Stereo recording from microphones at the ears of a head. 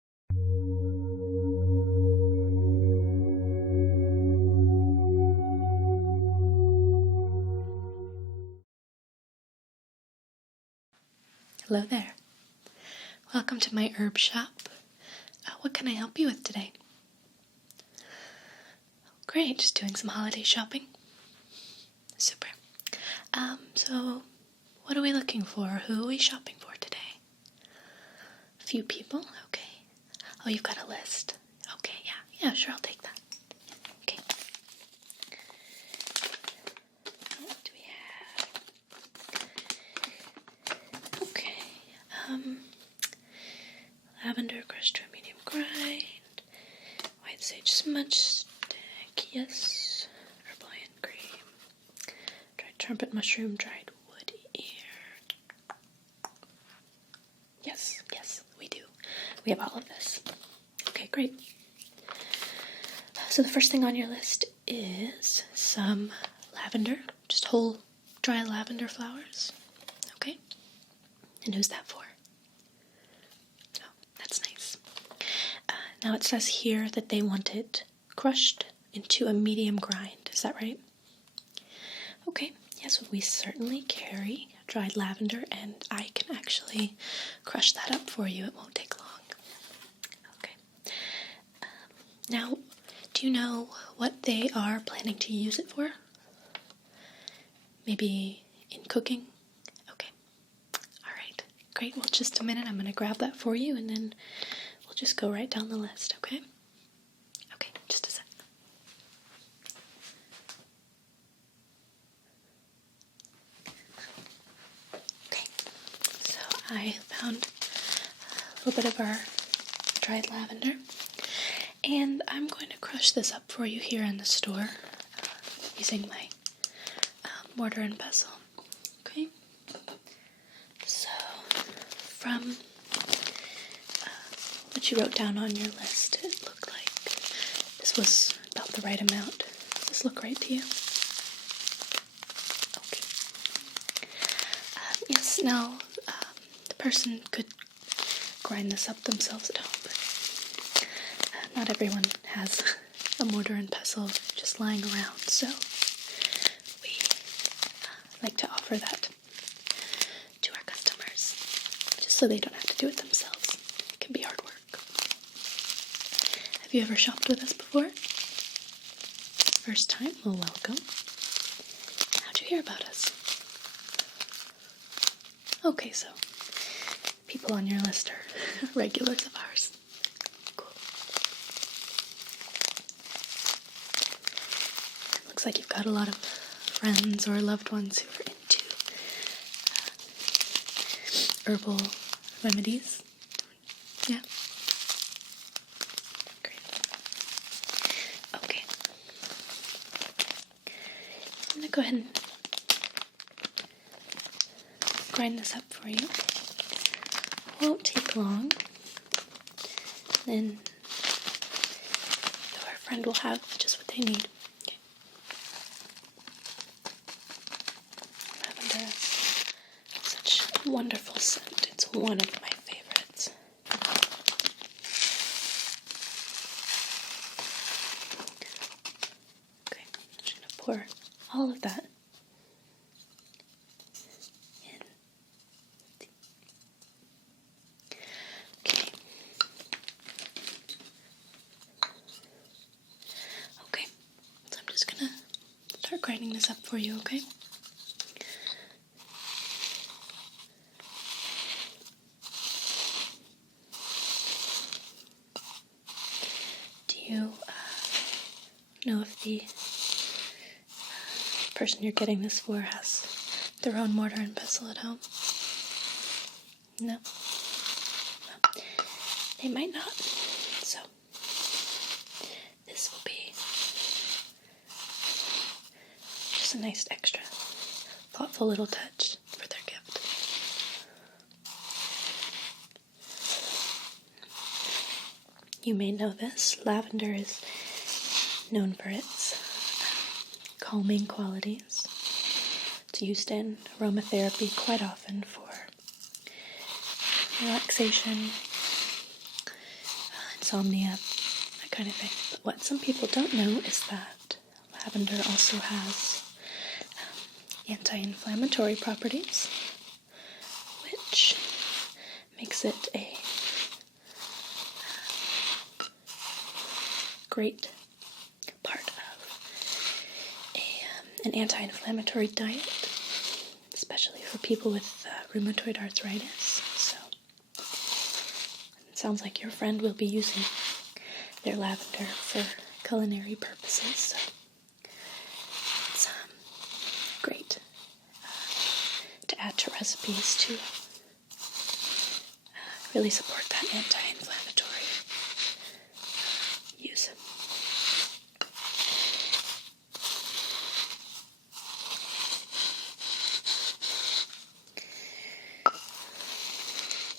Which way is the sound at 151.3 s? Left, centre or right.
Centre.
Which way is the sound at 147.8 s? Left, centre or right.
Left.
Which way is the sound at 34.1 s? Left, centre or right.
Right.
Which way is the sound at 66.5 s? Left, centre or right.
Centre.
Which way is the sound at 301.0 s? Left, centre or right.
Left.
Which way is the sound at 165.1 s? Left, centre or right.
Right.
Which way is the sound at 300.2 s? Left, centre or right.
Centre.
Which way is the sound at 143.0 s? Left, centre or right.
Right.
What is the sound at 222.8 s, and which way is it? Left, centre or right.
Whispering, centre.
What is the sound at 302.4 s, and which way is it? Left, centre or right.
Speech, centre.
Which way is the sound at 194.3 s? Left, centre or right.
Right.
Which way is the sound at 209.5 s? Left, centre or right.
Left.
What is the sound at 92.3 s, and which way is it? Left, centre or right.
Speech, centre.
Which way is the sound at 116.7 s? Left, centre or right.
Centre.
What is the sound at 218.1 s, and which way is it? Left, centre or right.
Crumpling, left.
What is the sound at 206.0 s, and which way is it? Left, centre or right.
Crumpling, right.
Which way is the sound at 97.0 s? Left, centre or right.
Centre.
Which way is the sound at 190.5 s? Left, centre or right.
Right.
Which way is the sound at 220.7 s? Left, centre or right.
Centre.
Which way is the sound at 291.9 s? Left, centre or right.
Right.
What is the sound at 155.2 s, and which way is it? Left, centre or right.
Crumpling, left.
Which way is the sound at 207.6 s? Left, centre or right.
Centre.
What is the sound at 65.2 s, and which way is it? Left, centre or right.
Whispering, right.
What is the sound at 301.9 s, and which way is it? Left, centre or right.
Speech, left.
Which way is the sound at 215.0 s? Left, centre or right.
Left.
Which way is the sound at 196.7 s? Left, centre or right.
Right.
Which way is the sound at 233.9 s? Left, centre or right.
Right.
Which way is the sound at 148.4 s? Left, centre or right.
Centre.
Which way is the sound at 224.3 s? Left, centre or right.
Left.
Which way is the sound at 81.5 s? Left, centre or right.
Centre.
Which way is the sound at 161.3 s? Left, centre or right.
Right.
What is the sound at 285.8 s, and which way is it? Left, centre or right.
Speech, centre.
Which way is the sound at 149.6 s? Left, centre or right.
Left.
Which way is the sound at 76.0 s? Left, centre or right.
Centre.